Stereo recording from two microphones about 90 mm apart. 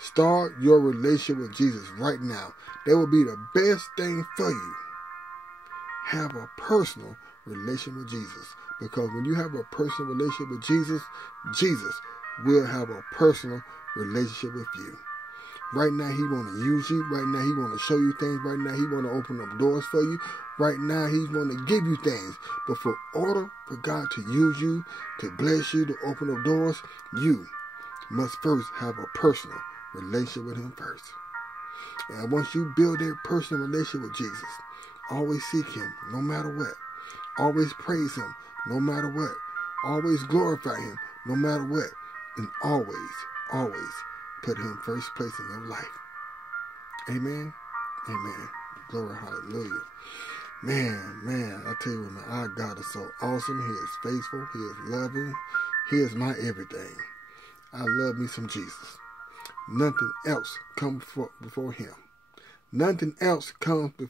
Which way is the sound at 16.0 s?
45° left (ahead or behind).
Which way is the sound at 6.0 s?
40° left (ahead or behind).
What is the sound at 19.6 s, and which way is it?
Speech, 55° left (ahead or behind).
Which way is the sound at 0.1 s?
50° left (ahead or behind).